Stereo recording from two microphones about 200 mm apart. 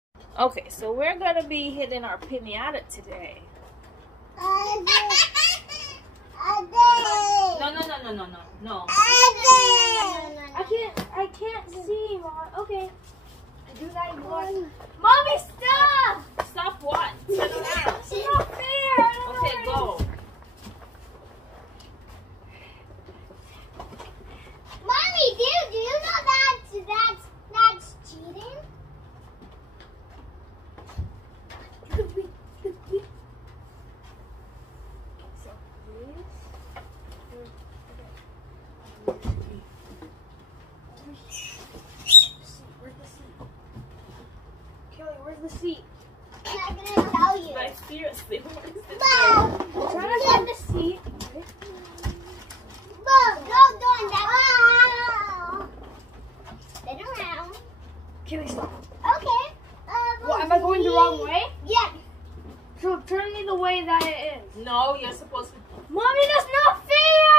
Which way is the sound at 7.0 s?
15° left (ahead or behind).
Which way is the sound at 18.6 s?
10° left (ahead or behind).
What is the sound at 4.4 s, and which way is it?
Babbling, 15° left (ahead or behind).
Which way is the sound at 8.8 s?
10° left (ahead or behind).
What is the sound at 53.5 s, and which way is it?
Children playing, 10° left (ahead or behind).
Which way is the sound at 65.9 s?
Centre (ahead or behind).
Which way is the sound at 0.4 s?
5° right (ahead or behind).